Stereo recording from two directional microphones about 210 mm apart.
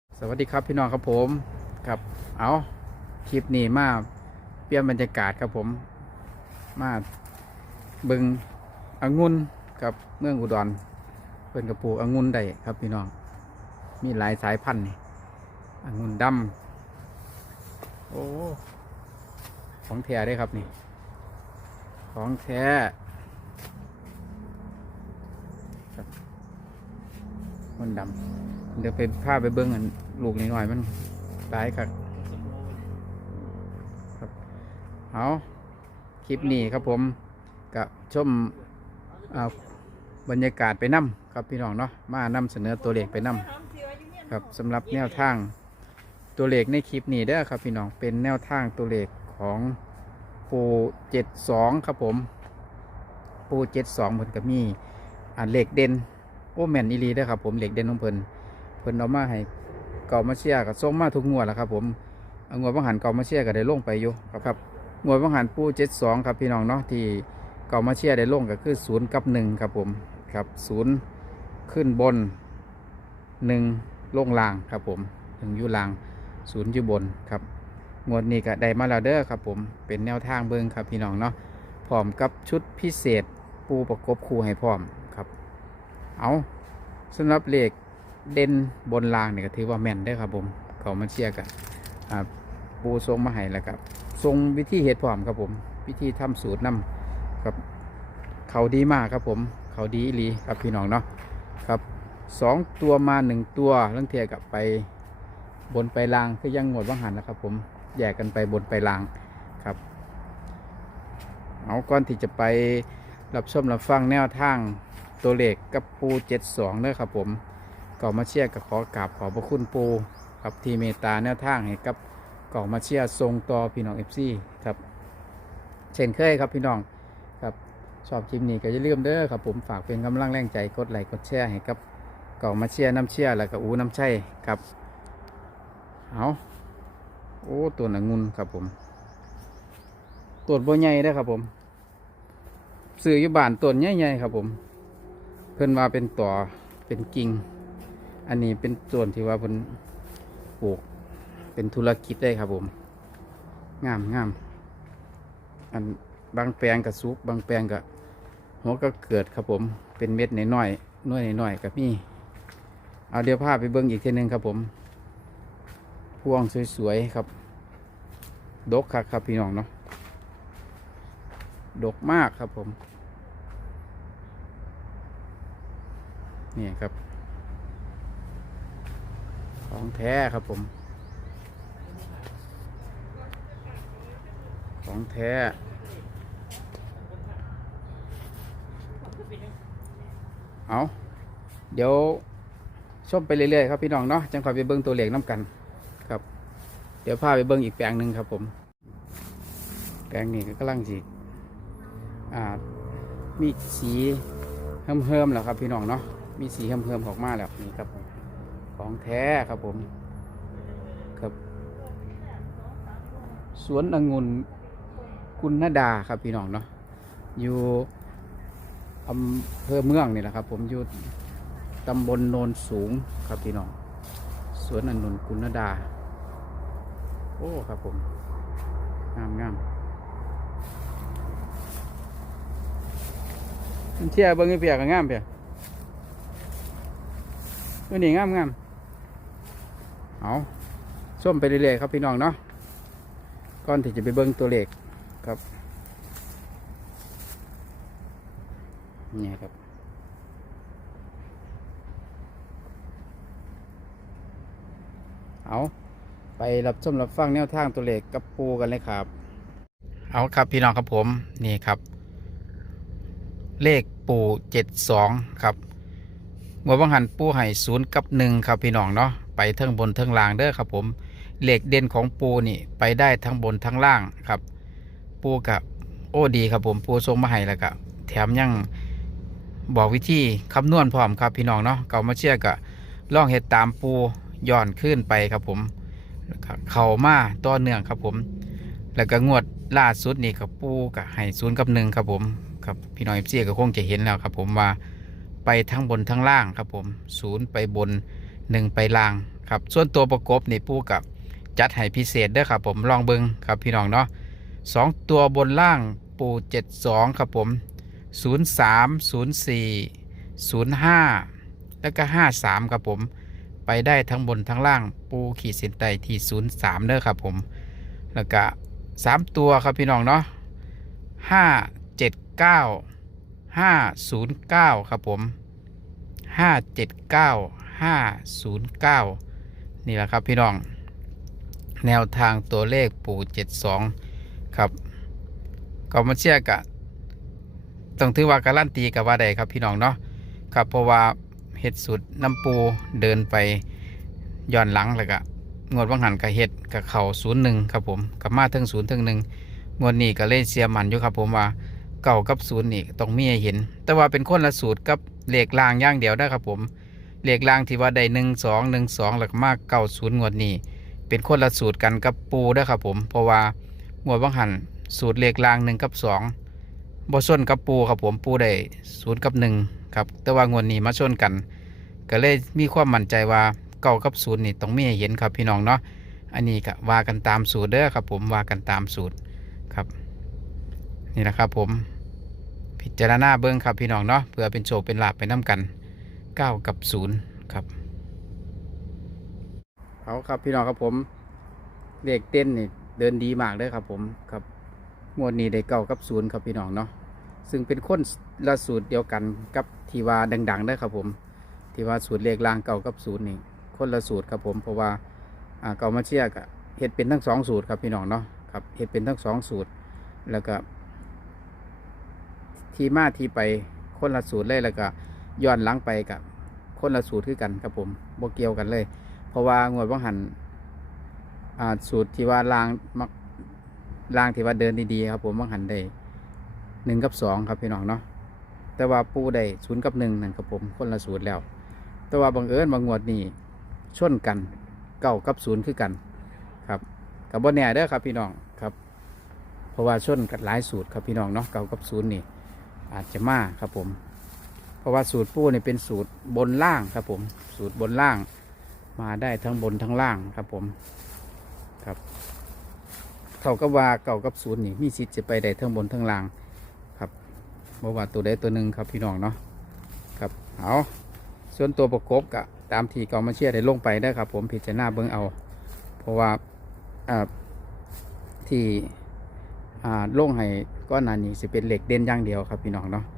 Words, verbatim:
สวัสดีครับพี่น้องครับผมครับเอาคลิปนี้มาเปลี่ยนบรรยากาศครับผมมาบึงองุ่นกับเมืองอุดรเพิ่นกระปลูกองุ่นได้ครับพี่น้องมีหลายสายพันธุ์นี่องุ่นดำโอ้ของแท้ได้ครับนี่ของแท้องุ่นดำเดี๋ยวไปพาไปเบิ้งกันลูกนิดหน่อยมันหลายครับครับเอาคลิปนี้ครับผมกับชมบรรยากาศไปนำครับพี่น้องเนาะมานำเสนอตัวเลขไปนำครับสำหรับแนวทางตัวเลขในคลิปนี้เด้อครับพี่น้องเป็นแนวทางตัวเลขของปูเจ็ดสองครับผมปูเจ็ดสองเหมือนกับมีอ่าเลขเด่นโอ้แม่นอีหลีเด้อครับผมเลขเด่นของเพิ่นเพิ่นเอามาให้เก่ามาเชียร์กับส่งมาทุกงวดแล้วครับผมงวดบางหันเก่ามาเชียร์ก็ได้ลงไปอยู่ครับครับงวดบางหันปูเจ็ดสองครับพี่น้องเนาะที่เก่ามาเชียร์ได้ลงก็คือศูนย์กับหนึ่งครับผมครับศูนย์ขึ้นบนหนึ่งลงล่างครับผมหนึ่งอยู่ล่างศูนย์อยู่บนครับงวดนี้ก็ได้มาแล้วเด้อครับผมเป็นแนวทางเบิ่งครับพี่น้องเนาะพร้อมกับชุดพิเศษปูประกบคู่ให้พร้อมครับเอาสำหรับเลขเด่นบนรางเนี่ยก็ถือว่าแม่นได้ครับผมเขามาเชียร์กันปูทรงมาให้แล้วครับทรงวิธีเฮ็ดพร้อมครับผมวิธีทำสูตรนำครับเขาดีมากครับผมเขาดีอีหลีครับพี่น้องเนาะครับสองตัวมาหนึ่งตัวเรื่องเทียกับไปบนไปรางคือยังงวดว่างหันนะครับผมแยกกันไปบนไปรางครับเอาก่อนที่จะไปรับชมรับฟังแนวทางตัวเลขกับปูเจ็ดสองเด้อครับผมก่อมาเชียร์กับขอกราบขอบพระคุณปูครับที่เมตตาแนวทางให้กับก่อมาเชียร์ทรงต่อพี่น้องเอฟซีครับเช่นเคยครับพี่น้องครับชอบคลิปนี้ก็อย่าลืมเด้อครับผมฝากเป็นกำลังแรงใจกดไลค์กดแชร์ให้กับก่อมาเชียร์น้ำเชียร์แล้วก็อูน้ำใช่ครับเอาโอ้ตัวองุ่นครับผมตัวโบใหญ่ได้ครับผมสื่ออยู่บ้านตัวใหญ่ๆครับผมเพิ่นว่าเป็นต่อเป็นกิ่งอันนี้เป็นส่วนที่ว่าเพิ่นปลูกเป็นธุรกิจได้ครับผมงามงามอันบางแปลงกับซุกบางแปลงกับหัวก็เกิดครับผมเป็นเม็ดน้อยๆน้อยน้อยกับนี่เอาเดี๋ยวพาไปเบิ้งอีกทีนึงครับผมพวงสวยๆครับดกครับครับพี่น้องเนาะดกมากครับผมนี่ครับของแท้ครับผมของแท้เอาเดี๋ยวชมไปเรื่อยๆครับพี่น้องเนาะจังคอยไปเบิ้งตัวเลขน้ำกันครับเดี๋ยวพาไปเบิ้งอีกแปลงหนึ่งครับผมแปลงนี้ก็กำลังสิอ่ามีสีเฮิมๆแล้วครับพี่น้องเนาะมีสีเฮิมๆออกมาแล้วนี่ครับของแท้ครับผมครับสวนองุ่นกุณดาครับพี่น้องเนาะอยู่อำเภอเมืองนี่แหละครับผมอยู่ตำบลโนนสูงครับพี่น้องสวนองุ่นกุณดาโอ้ครับผมงามงามเชี่ยเบิ้งเปียกงามเปียกตัวนี้งามงามเอาส้มไปเรื่อยๆครับพี่น้องเนาะก่อนที่จะไปเบิ้งตัวเลขครับนี่ครับ เอาไปรับชมรับฟังแนวทางตัวเลขกับปูกันเลยครับเอาครับพี่น้องครับผมนี่ครับเลขปูเจ็ดสองครับเมื่อวังหันปูให้ศูนย์กับหนึ่งครับพี่น้องเนาะไปทั้งบนทั้งล่างเด้อครับผมเลขเด่นของปูนี่ไปได้ทั้งบนทั้งล่างครับปูกับโอ้ดีครับผมปูทรงมาให้แล้วก็แถมยังบอกวิธีคำนวณพร้อมครับพี่น้องเนาะเก่ามาเชื่อกับล่องเห็ดตามปูย้อนขึ้นไปครับผมเข่ามาต่อเนื่องครับผมแล้วก็งวดล่าสุดนี่กับปูกับให้ศูนย์กับหนึ่งครับผมครับพี่น้องเอฟซีก็คงจะเห็นแล้วครับผมว่าไปทั้งบนทั้งล่างครับผมศูนย์ไปบนหนึ่งไปล่างครับส่วนตัวประกบนี่ปูกับจัดให้พิเศษเด้อครับผมลองเบิ้งครับพี่น้องเนาะสองตัวบนล่างปูเจ็ดสองครับผมศูนย์สามศูนย์สี่ศูนย์ห้าแล้วก็ห้าสามครับผมไปได้ทั้งบนทั้งล่างปูขีดเส้นใต้ที่ศูนย์สามเด้อครับผมแล้วก็สามตัวครับพี่น้องเนาะห้าเจ็ดเก้าห้าศูนย์เก้าครับผมห้าเจ็ดเก้าห้าศูนย์เก้านี่แหละครับพี่น้องแนวทางตัวเลขปูเจ็ดสองครับก็มาเชื่อกันต้องถือว่าการันตีกับว่าใดครับพี่น้องเนาะครับเพราะว่าเห็ดสุดน้ำปูเดินไปย้อนหลังแล้วก็งวดวังหันกับเห็ดกับเข่าศูนย์หนึ่งครับผมกับมาทั้งศูนย์ทั้งหนึ่งงวดนี้ก็เล่เสียมันอยู่ครับผมว่าเก่ากับศูนย์นี่ต้องมีให้เห็นแต่ว่าเป็นคนละสูตรกับเลขลางย่างเดียวได้ครับผมเลขลางที่ว่าได้หนึ่งสองหนึ่งสองแล้วก็มากเก่าศูนย์งวดนี้เป็นคนละสูตรกันกับปูได้ครับผมเพราะว่างวดวังหันสูตรเลขลางหนึ่งกับสองบอส้นกับปูครับผมปูได้ศูนย์กับหนึ่งครับแต่ว่างวดนี้มาชนกันก็เลยมีความมั่นใจว่าเก่ากับศูนย์นี่ต้องมีให้เห็นครับพี่น้องเนาะอันนี้ก็ว่ากันตามสูตรเด้อครับผมว่ากันตามสูตรครับนี่แหละครับผมพิจารณาเบิ้งครับพี่น้องเนาะเพื่อเป็นโชคเป็นลาภไปน้ำกันเก้ากับศูนย์ครับเอาครับพี่น้องครับผมเลขเต้นนี่เดินดีมากเลยครับผมครับงวดนี้ได้เก้ากับศูนย์ครับพี่น้องเนาะซึ่งเป็นคนละสูตรเดียวกันกับที่ว่าดังๆได้ครับผมที่ว่าสูตรเลขล่างเก้ากับศูนย์นี่คนละสูตรครับผมเพราะว่าเก่ามาเชียร์กับเห็ดเป็นทั้งสองสูตรครับพี่น้องเนาะครับเห็ดเป็นทั้งสองสูตรแล้วก็ที่มาที่ไปคนละสูตรเลยแล้วก็ย้อนหลังไปกับคนละสูตรคือกันครับผมบ่เกี่ยวกันเลยเพราะว่างวดวังหันสูตรที่ว่าล่างมักล่างที่ว่าเดินดีๆครับผมวังหันได้หนึ่งกับสองครับพี่น้องเนาะแต่ว่าปูได้ศูนย์กับหนึ่งนั่นครับผมคนละสูตรแล้วแต่ว่าบังเอิญบางงวดนี่ชนกันเก้ากับศูนย์คือกันครับกับบ่แน่เด้อครับพี่น้องครับเพราะว่าชนกันหลายสูตรครับพี่น้องเนาะเก้ากับศูนย์นี่อาจจะมาครับผมเพราะว่าสูตรปูนี่เป็นสูตรบนล่างครับผมสูตรบนล่างมาได้ทั้งบนทั้งล่างครับผมครับเขาก็ว่าเก้ากับศูนย์นี่มีสิทธิ์จะไปได้ทั้งบนทั้งล่างครับเมื่อว่าตัวใดตัวหนึ่งครับพี่น้องเนาะครับเอาส่วนตัวประกบกะตามที่เก่ามาเชียร์ได้ลงไปได้ครับผมพิจารณาเบิ้งเอาเพราะว่าที่ลงให้ก้อนนั้นนี่จะเป็นเหล็กเด่นอย่างเดียวครับพี่น้องเนาะ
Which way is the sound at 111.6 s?
5° left (ahead or behind).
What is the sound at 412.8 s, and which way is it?
Speech, 10° left (ahead or behind).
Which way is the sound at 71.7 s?
10° left (ahead or behind).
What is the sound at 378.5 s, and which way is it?
Speech, centre (ahead or behind).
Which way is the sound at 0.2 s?
5° left (ahead or behind).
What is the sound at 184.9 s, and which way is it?
Speech, centre (ahead or behind).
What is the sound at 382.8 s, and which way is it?
Speech, centre (ahead or behind).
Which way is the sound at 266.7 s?
Centre (ahead or behind).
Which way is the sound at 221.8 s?
5° left (ahead or behind).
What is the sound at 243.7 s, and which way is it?
Speech, 10° left (ahead or behind).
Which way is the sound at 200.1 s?
5° left (ahead or behind).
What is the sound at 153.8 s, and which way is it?
Speech, 10° left (ahead or behind).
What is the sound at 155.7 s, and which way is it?
Speech, 5° left (ahead or behind).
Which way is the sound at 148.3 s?
10° left (ahead or behind).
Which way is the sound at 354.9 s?
Centre (ahead or behind).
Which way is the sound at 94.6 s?
10° left (ahead or behind).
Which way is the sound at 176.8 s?
5° left (ahead or behind).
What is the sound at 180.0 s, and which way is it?
Speech, centre (ahead or behind).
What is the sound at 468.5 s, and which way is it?
Speech, 10° left (ahead or behind).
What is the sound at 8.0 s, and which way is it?
Speech, 10° left (ahead or behind).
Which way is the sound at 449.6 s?
5° left (ahead or behind).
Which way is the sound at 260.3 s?
Centre (ahead or behind).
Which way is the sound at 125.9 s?
5° left (ahead or behind).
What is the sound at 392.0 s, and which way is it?
Speech, 10° left (ahead or behind).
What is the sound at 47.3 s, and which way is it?
Speech, 5° left (ahead or behind).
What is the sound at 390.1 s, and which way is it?
Speech, 5° left (ahead or behind).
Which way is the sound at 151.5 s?
Centre (ahead or behind).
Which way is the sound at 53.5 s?
5° left (ahead or behind).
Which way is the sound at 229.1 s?
Centre (ahead or behind).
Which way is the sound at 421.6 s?
10° left (ahead or behind).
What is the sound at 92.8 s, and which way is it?
Speech, 5° left (ahead or behind).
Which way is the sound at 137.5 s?
5° right (ahead or behind).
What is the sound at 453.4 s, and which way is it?
Speech, 10° left (ahead or behind).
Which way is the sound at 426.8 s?
15° left (ahead or behind).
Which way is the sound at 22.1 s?
Centre (ahead or behind).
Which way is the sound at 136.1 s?
10° right (ahead or behind).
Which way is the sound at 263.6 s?
Centre (ahead or behind).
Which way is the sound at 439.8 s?
10° left (ahead or behind).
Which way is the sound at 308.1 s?
Centre (ahead or behind).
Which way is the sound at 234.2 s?
5° right (ahead or behind).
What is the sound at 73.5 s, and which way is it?
Speech, 10° left (ahead or behind).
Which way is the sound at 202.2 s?
10° left (ahead or behind).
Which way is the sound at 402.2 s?
10° left (ahead or behind).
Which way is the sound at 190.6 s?
Centre (ahead or behind).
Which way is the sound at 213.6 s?
5° right (ahead or behind).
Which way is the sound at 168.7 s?
5° left (ahead or behind).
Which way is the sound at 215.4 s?
5° right (ahead or behind).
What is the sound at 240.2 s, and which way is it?
Speech, 15° left (ahead or behind).